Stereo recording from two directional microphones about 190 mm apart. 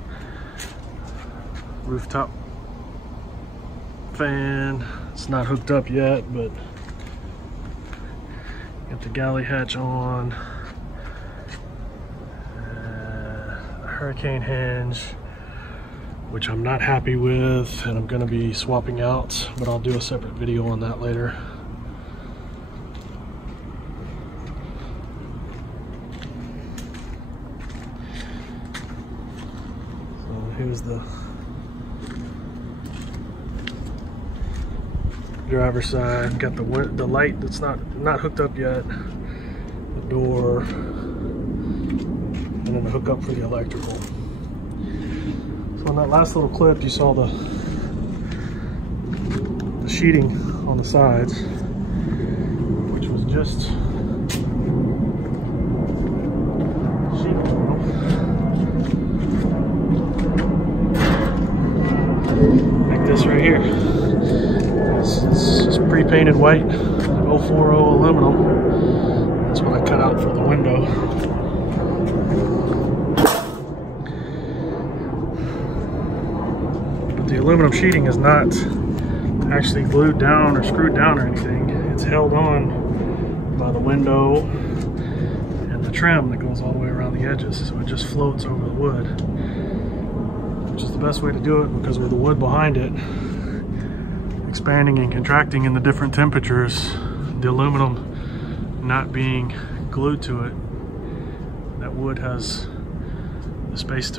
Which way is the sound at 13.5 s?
10° left (ahead or behind).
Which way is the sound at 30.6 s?
15° left (ahead or behind).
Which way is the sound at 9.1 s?
5° left (ahead or behind).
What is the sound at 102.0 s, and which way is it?
Speech, centre (ahead or behind).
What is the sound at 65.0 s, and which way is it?
Speech, centre (ahead or behind).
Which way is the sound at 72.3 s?
15° right (ahead or behind).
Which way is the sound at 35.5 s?
Centre (ahead or behind).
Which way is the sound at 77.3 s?
5° left (ahead or behind).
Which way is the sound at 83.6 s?
5° left (ahead or behind).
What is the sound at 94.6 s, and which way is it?
Speech, 15° right (ahead or behind).